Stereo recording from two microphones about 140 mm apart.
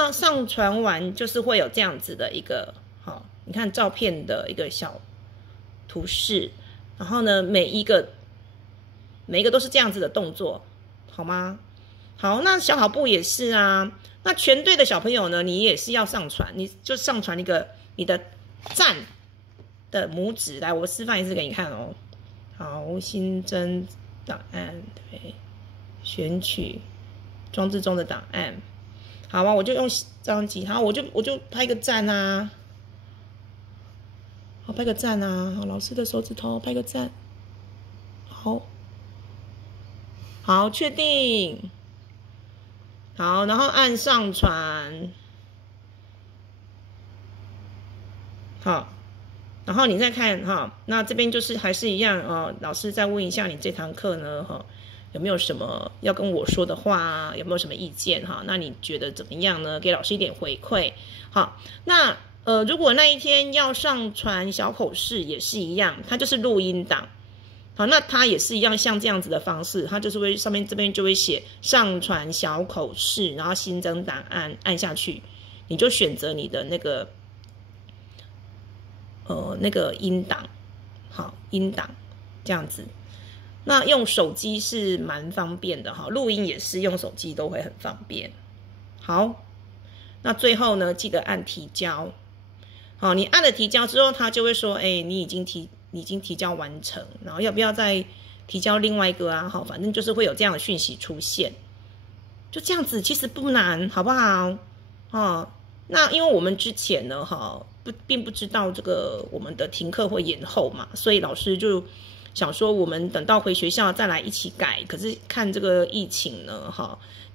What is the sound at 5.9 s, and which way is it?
Speech, 50° left (ahead or behind).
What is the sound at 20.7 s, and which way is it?
Speech, 50° left (ahead or behind).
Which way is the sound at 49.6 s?
50° left (ahead or behind).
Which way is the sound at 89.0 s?
50° left (ahead or behind).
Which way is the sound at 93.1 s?
50° left (ahead or behind).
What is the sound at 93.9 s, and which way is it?
Speech, 50° left (ahead or behind).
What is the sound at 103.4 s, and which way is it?
Speech, 45° left (ahead or behind).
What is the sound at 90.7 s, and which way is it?
Speech, 45° left (ahead or behind).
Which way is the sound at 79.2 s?
40° left (ahead or behind).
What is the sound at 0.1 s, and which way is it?
Speech, 55° left (ahead or behind).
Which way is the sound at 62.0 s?
45° left (ahead or behind).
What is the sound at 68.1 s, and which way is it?
Speech, 45° left (ahead or behind).